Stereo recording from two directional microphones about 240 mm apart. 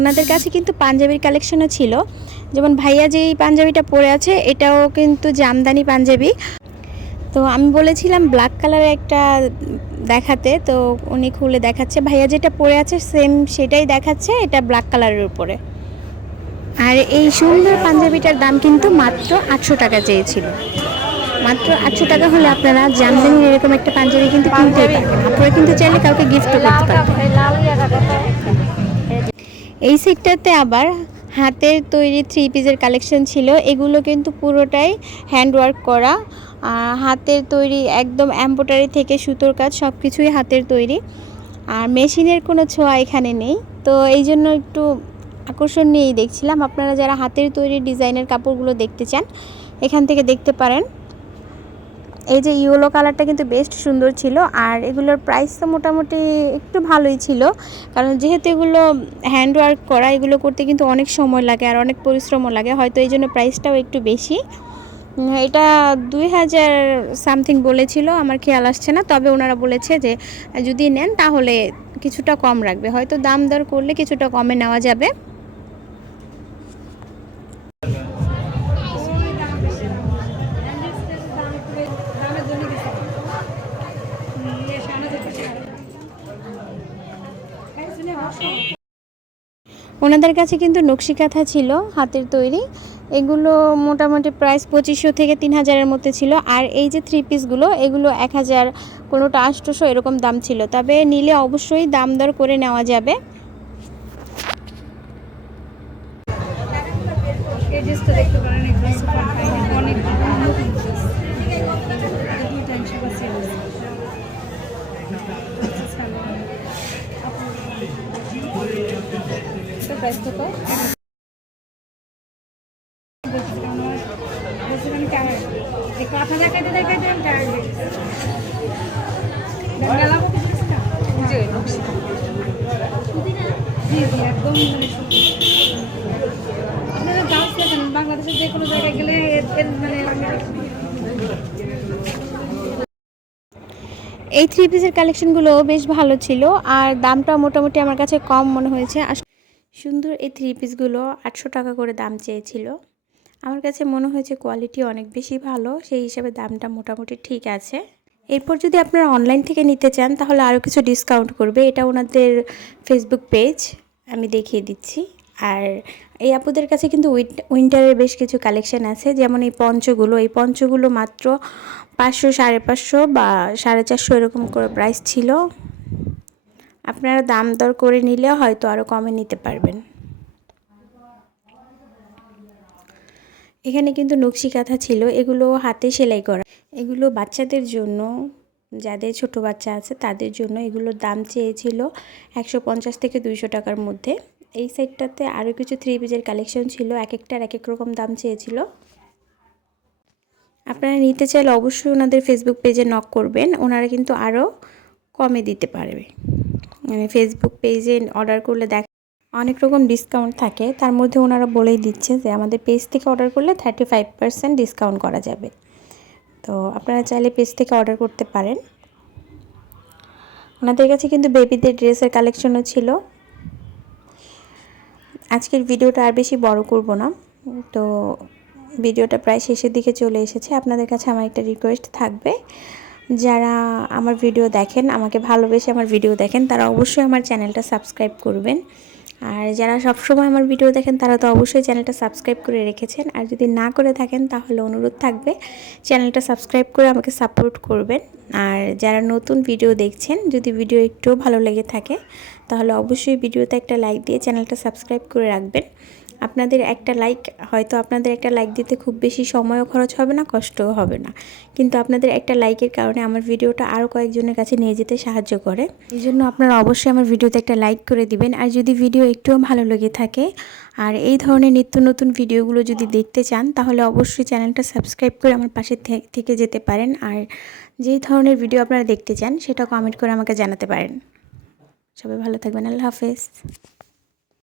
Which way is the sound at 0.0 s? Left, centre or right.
Right.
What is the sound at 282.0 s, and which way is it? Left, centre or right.
A woman's voice, right.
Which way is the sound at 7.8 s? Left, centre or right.
Right.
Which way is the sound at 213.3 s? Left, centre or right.
Right.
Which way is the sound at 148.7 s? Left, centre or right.
Right.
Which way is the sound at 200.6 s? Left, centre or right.
Right.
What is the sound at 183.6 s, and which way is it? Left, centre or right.
A woman's voice, right.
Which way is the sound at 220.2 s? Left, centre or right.
Right.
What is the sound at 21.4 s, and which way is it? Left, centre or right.
Speech, right.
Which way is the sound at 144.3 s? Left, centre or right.
Right.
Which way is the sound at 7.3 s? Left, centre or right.
Right.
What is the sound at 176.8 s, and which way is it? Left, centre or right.
A woman's voice, right.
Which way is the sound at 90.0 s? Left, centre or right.
Right.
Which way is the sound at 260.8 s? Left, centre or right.
Right.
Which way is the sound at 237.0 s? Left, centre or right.
Right.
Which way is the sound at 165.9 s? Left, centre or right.
Right.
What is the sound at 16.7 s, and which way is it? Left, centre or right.
Speech, right.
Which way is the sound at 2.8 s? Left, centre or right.
Right.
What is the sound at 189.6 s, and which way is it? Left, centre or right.
A woman's voice, right.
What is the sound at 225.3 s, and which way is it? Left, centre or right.
A woman's voice, right.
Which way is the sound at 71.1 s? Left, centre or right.
Right.